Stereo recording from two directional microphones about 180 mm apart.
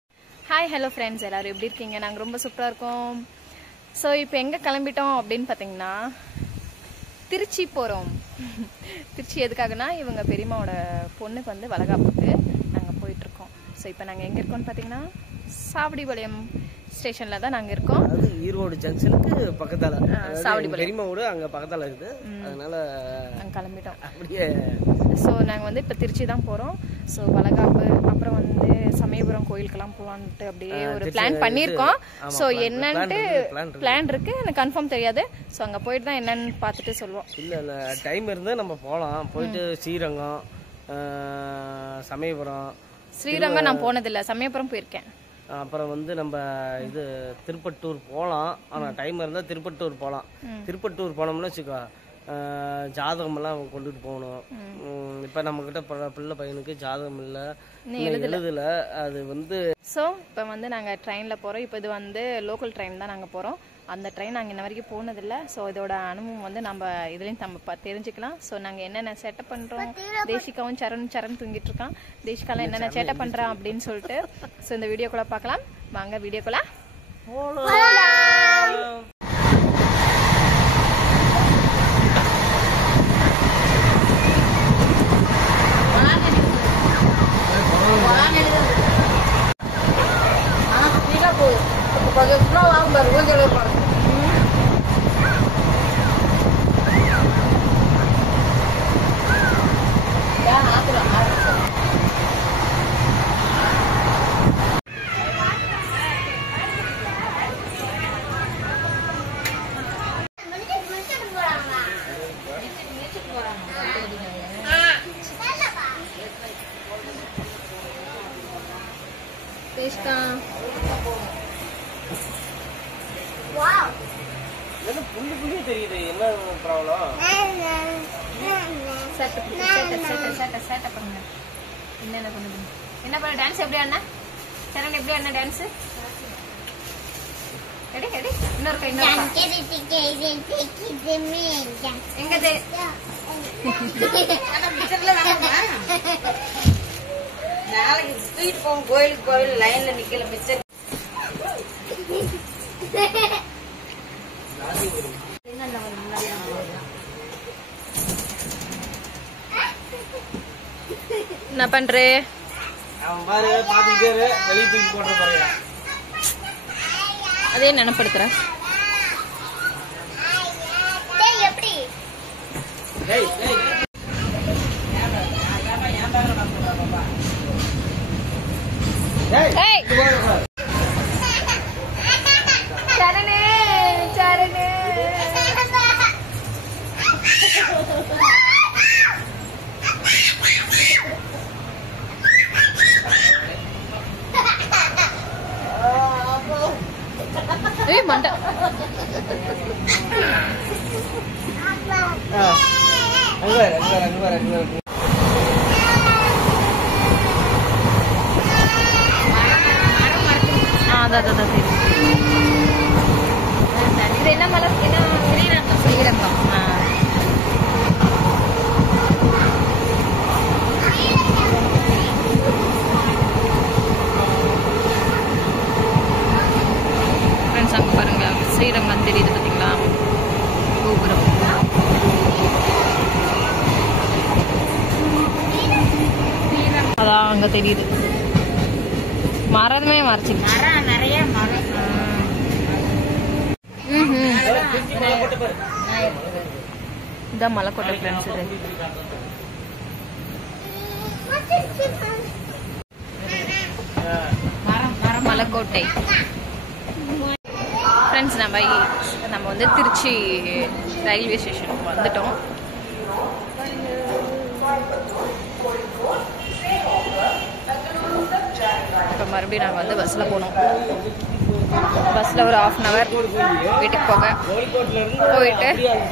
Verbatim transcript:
Hi, hello friends, எல்லாரும் எப்படி இருக்கீங்க? நாங்க ரொம்ப சூப்பரா இருக்கோம். சோ இப்போ எங்க கிளம்பிட்டோம் அப்படினு பாத்தீங்கன்னா திருச்சி போறோம். திருச்சி எதுக்காகனா இவங்க பெரியம்மாவோட பொண்ணுக்கு வந்து வளகாப்புக்கு நாங்க போயிட்டு இருக்கோம். சோ இப்போ நாங்க எங்க இருக்கோம்னு பாத்தீங்கன்னா சாவடிபாளையம் ஸ்டேஷன்ல தான் நாங்க இருக்கோம். அது ஈரோடு ஜங்ஷனுக்கு பக்கத்தால சாவடிபாளையம் பெரியம்மாவோட அங்க பக்கத்தால இருக்குது. அதனால நாங்க கிளம்பிட்டோம். அப்படியே சோ நாங்க வந்து இப்ப திருச்சி தான் போறோம். சோ வளகாப்பு அப்புறம் வந்து சமயபுரம் கோயிலுக்கெல்லாம் போலாம்னு அப்படியே ஒரு பிளான் பண்ணிருக்கோம். சோ என்னன்னு பிளான் இருக்கு, எனக்கு கன்ஃபார்ம் தெரியாது. சோ அங்க போயிட்டு தான் என்னன்னு பார்த்துட்டு சொல்லுவோம். இல்ல இல்ல டைம் இருந்தா நம்ம போலாம். போயிட்டு ஸ்ரீரங்கம், சமயபுரம். ஸ்ரீரங்கம் நான் போனது இல்ல, சமயபுரம் போயிருக்கேன். அப்புறம் வந்து நம்ம இது திருப்பட்டூர் போகலாம். ஆனால் டைம் இருந்தால் திருப்பட்டூர் போகலாம். திருப்பட்டூர் போனோம்னா வச்சுக்கோ ஜாதகம் எல்லாம் கொண்டுட்டு போகணும். இப்போ நம்மக்கிட்ட பிள்ளை பையனுக்கு ஜாதகம் இல்லை, எழுதல. அது வந்து ஸோ இப்போ வந்து நாங்கள் ட்ரெயினில் போகிறோம். இப்போ இது வந்து லோக்கல் ட்ரெயின் தான் நாங்கள் போகிறோம். அந்த ட்ரெயின் நாங்கள் இன்ன வரைக்கும் போனதில்லை. ஸோ இதோட அனுபவம் வந்து நம்ம இதுலேயும் நம்ம தெரிஞ்சுக்கலாம். ஸோ நாங்கள் என்னென்ன செட்டப் பண்ணுறோம், தேசிகாவும் சரண் சரண் தூங்கிட்டு இருக்கான், தேசிகாலாம் என்னென்ன செட்டப் பண்ணுறான் அப்படின்னு சொல்லிட்டு ஸோ இந்த வீடியோக்குள்ள பார்க்கலாம். வாங்க வீடியோக்குள்ள போகலாம். என்ன பண்ண டான்ஸ் எப்படி ஆனா சரண் எப்படி ஆனா டான்ஸ் ரெடி ரெடி இன்னொரு கை இன்னொரு எங்க தே அட பிச்சர்ல வேணுமா நாளைக்கு ஸ்ட்ரீட் போம் கோயில் கோயில் லைன்ல நிக்கல பிச்சர் என்னல முன்னாடியா என்ன பண்றே அவன் பாரு பாத்துட்டே இரு வெளிய தூக்கி போட்ற பாருங்க அதே நினைப்படுத்துற டேய் எப்படி டேய் டேய் யாரா யாரா யாரா நான் சொல்றேன் பாப்பா டேய் சரணே சரணே ஏய் மண்ட ஆ அங்க அங்க அங்க அங்க ஆ அத அத அத இது என்ன மலர் என்ன ஸ்ரீரங்கம் ஸ்ரீரங்கம் ஆ அங்க பாருங்க ஸ்ரீரங்கம் தெரியுது பாத்தீங்களா கோபுரம். அதான் அங்க தெரியுது மரமே மறைச்சிருச்சு மரம் நிறைய மரம். இதான் மலைக்கோட்டை ஃப்ரெண்ட்ஸ். இது மலைக்கோட்டை ஃப்ரெண்ட்ஸ். நம்ம நம்ம வந்து திருச்சி ரயில்வே ஸ்டேஷனுக்கு வந்துட்டோம். இப்போ மறுபடியும் நாங்கள் வந்து பஸ்ஸில் போனோம். பஸ்ஸில் ஒரு ஹாஃப் அன் ஹவர் வீட்டுக்கு போக போயிட்டு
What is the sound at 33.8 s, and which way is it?
A woman's voice, 5° right (ahead or behind).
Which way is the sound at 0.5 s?
5° right (ahead or behind).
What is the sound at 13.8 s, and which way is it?
Speech, 5° right (ahead or behind).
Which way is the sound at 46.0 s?
5° left (ahead or behind).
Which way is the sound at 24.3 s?
15° left (ahead or behind).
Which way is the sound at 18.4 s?
15° left (ahead or behind).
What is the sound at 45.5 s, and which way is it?
Speech, 5° left (ahead or behind).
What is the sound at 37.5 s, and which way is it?
Speech, 10° left (ahead or behind).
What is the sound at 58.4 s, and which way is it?
Speech, 10° left (ahead or behind).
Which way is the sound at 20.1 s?
5° left (ahead or behind).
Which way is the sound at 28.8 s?
5° right (ahead or behind).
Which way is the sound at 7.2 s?
5° right (ahead or behind).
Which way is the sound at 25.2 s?
5° right (ahead or behind).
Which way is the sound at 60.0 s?
Centre (ahead or behind).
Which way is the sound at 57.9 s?
5° right (ahead or behind).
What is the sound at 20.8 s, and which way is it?
Speech, 15° left (ahead or behind).